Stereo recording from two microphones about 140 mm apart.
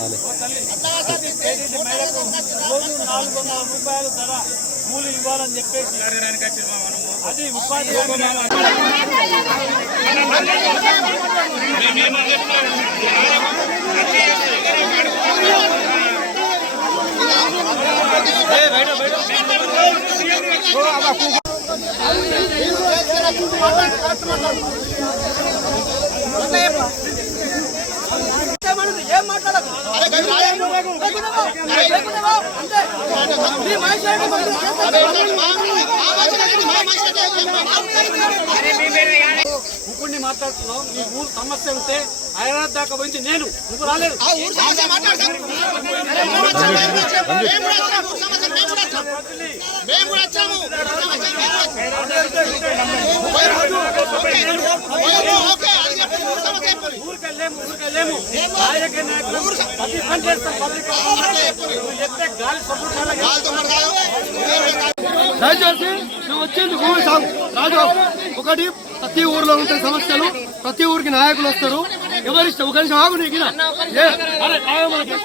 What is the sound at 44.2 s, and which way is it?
Speech, 90° right.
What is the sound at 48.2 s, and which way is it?
Chatter, 80° right.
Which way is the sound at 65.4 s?
20° right (ahead or behind).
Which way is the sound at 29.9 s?
55° right (ahead or behind).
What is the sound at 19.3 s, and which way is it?
Chatter, 65° right (ahead or behind).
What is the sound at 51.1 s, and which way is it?
Chatter, 70° right (ahead or behind).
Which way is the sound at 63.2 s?
75° right (ahead or behind).